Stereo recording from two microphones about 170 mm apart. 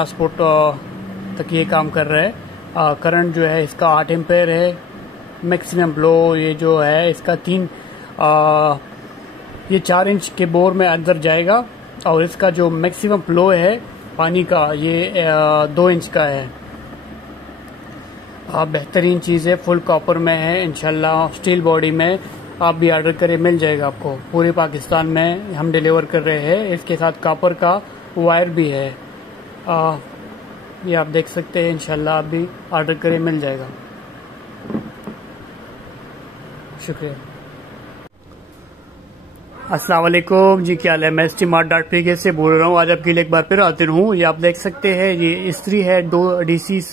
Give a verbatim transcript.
Transport तक ये काम कर रहा है। करंट जो है इसका आठ एम्पेयर है। मैक्सिमम ब्लो ये जो है इसका तीन आ, ये चार इंच के बोर में अंदर जाएगा और इसका जो मैक्सिमम फ्लो है पानी का ये आ, दो इंच का है। आ, बेहतरीन चीज़ है, फुल कॉपर में है इंशाल्लाह। स्टील बॉडी में आप भी ऑर्डर करें मिल जाएगा आपको। पूरे पाकिस्तान में हम डिलीवर कर रहे हैं। इसके साथ कॉपर का वायर भी है। आ, ये आप देख सकते हैं। इंशाल्लाह आप भी ऑर्डर करें मिल जाएगा। शुक्रिया। अस्सलाम वालेकुम जी, क्या हाल है? मैं स्टीमार्ट डॉट पी के से बोल रहा हूँ। आज आपके लिए एक बार फिर हाजिर हूँ। ये आप देख सकते हैं, ये इस्त्री है दो डीसी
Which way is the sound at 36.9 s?
25° left (ahead or behind).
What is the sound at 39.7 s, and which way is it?
Speech, 15° right (ahead or behind).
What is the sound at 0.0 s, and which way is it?
Speech, 30° left (ahead or behind).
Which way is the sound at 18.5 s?
25° left (ahead or behind).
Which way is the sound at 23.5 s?
25° left (ahead or behind).